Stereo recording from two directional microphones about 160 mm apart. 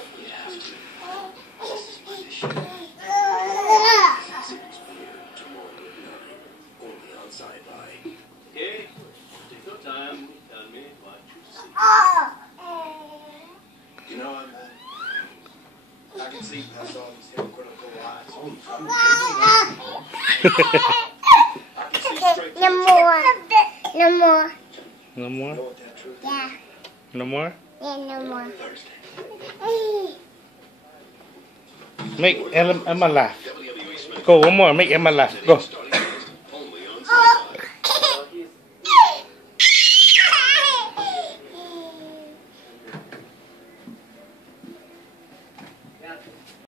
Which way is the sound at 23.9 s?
60° left (ahead or behind).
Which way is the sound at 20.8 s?
20° right (ahead or behind).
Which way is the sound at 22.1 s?
15° left (ahead or behind).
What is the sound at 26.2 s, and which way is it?
A child's voice, 65° left (ahead or behind).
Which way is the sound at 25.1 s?
10° left (ahead or behind).